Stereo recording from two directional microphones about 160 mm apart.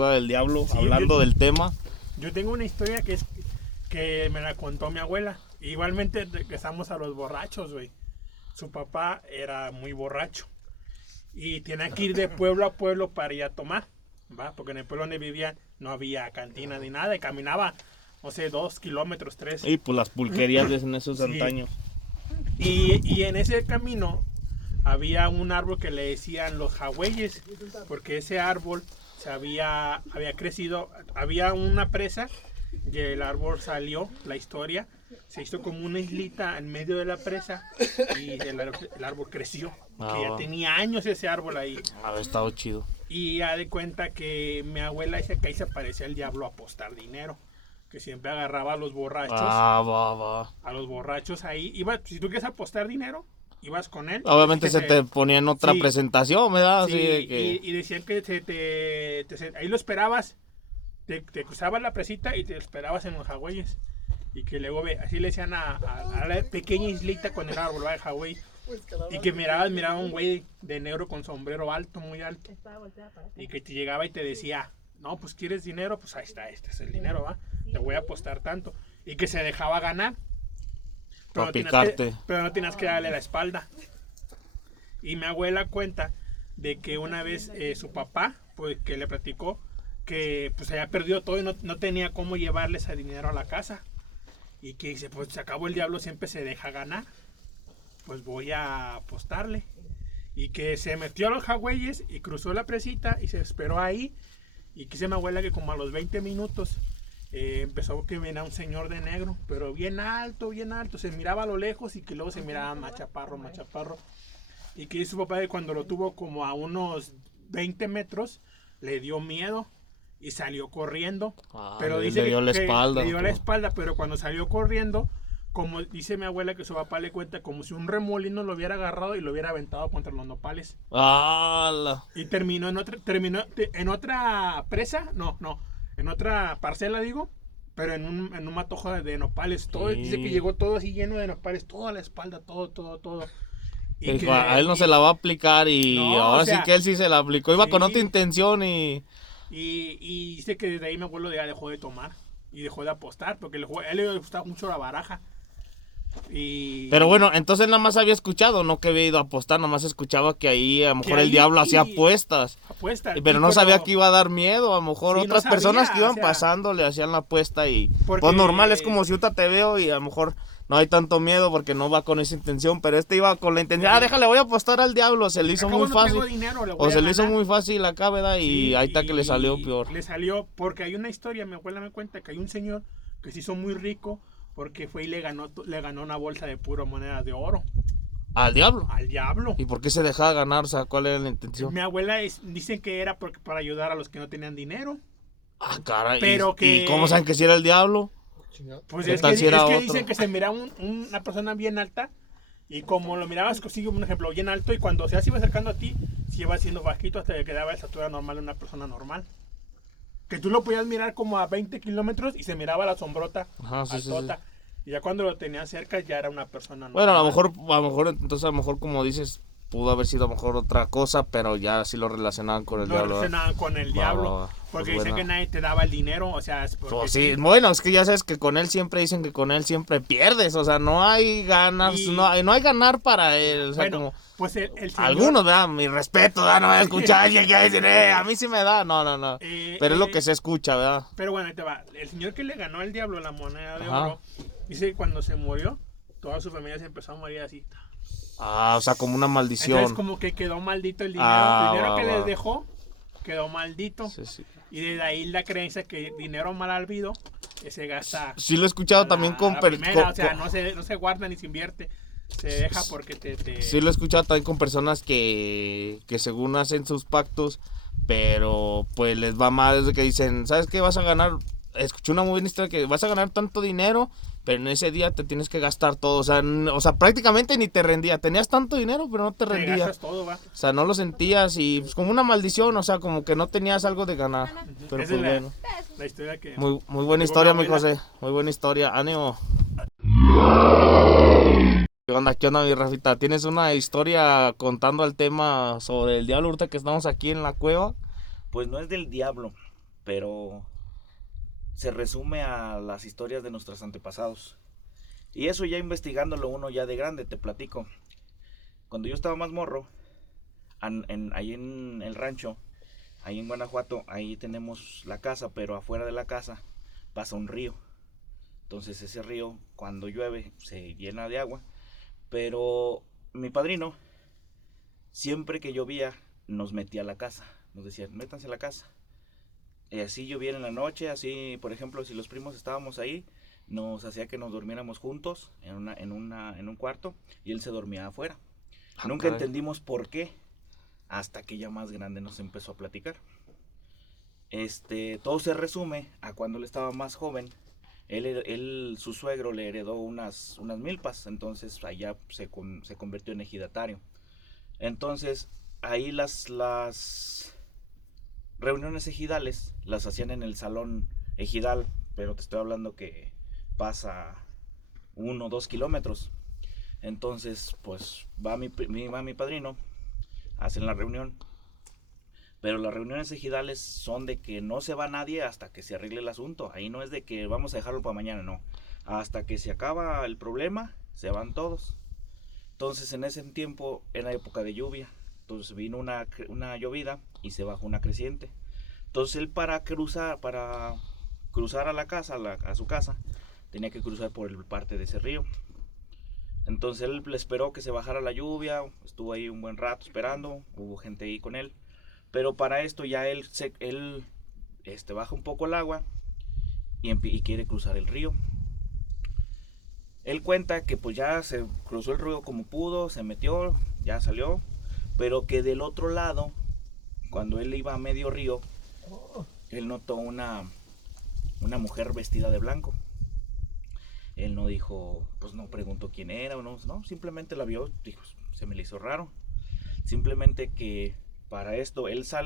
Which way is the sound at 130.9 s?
35° left (ahead or behind).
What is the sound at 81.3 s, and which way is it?
Speech, 35° left (ahead or behind).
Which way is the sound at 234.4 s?
10° right (ahead or behind).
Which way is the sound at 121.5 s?
35° left (ahead or behind).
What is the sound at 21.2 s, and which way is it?
Speech, 55° left (ahead or behind).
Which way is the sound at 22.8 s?
10° right (ahead or behind).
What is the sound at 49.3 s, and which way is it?
Speech, 30° left (ahead or behind).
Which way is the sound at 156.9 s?
30° left (ahead or behind).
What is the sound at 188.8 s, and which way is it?
Speech, 10° right (ahead or behind).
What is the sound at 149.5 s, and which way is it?
Speech, 10° right (ahead or behind).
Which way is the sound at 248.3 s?
30° left (ahead or behind).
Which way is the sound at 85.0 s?
10° right (ahead or behind).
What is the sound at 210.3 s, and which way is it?
Speech, 15° right (ahead or behind).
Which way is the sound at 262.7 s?
30° left (ahead or behind).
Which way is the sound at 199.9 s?
15° right (ahead or behind).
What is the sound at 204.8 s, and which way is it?
Speech, 15° right (ahead or behind).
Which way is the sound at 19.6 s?
35° left (ahead or behind).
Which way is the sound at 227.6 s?
25° left (ahead or behind).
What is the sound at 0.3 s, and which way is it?
Speech, 45° left (ahead or behind).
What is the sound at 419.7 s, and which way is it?
Speech, 15° right (ahead or behind).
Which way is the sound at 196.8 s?
25° left (ahead or behind).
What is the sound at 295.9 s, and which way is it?
Speech, 30° left (ahead or behind).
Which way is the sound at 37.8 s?
10° left (ahead or behind).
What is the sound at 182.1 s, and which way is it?
Speech, 10° right (ahead or behind).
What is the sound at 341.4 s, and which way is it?
Speech, 15° right (ahead or behind).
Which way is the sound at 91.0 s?
10° right (ahead or behind).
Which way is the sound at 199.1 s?
30° left (ahead or behind).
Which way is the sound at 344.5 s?
10° right (ahead or behind).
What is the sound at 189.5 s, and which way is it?
Speech, 30° left (ahead or behind).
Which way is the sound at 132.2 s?
15° right (ahead or behind).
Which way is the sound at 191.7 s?
10° right (ahead or behind).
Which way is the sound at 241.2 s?
15° right (ahead or behind).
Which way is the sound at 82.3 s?
10° right (ahead or behind).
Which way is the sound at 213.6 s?
30° left (ahead or behind).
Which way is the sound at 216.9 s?
30° left (ahead or behind).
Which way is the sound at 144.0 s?
35° left (ahead or behind).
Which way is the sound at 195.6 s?
30° left (ahead or behind).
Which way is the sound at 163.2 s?
30° left (ahead or behind).